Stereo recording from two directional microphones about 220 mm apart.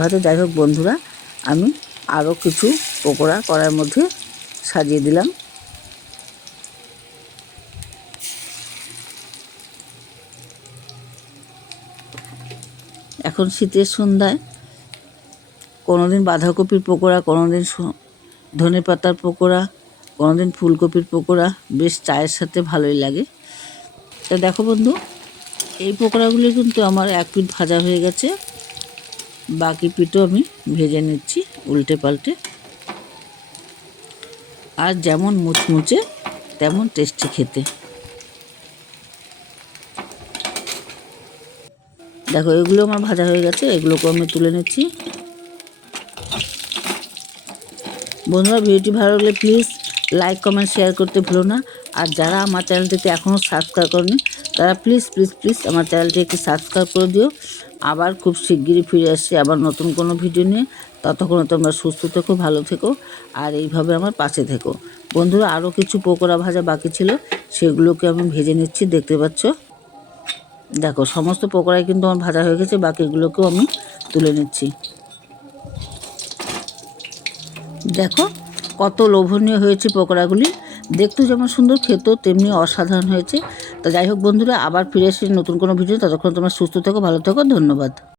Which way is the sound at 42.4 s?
15° left (ahead or behind).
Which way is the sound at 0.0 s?
15° left (ahead or behind).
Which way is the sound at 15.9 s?
15° left (ahead or behind).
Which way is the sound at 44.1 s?
20° left (ahead or behind).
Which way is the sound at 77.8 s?
15° left (ahead or behind).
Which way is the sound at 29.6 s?
30° left (ahead or behind).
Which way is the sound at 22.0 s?
15° left (ahead or behind).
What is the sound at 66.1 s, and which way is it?
Speech, 15° left (ahead or behind).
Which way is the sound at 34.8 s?
25° left (ahead or behind).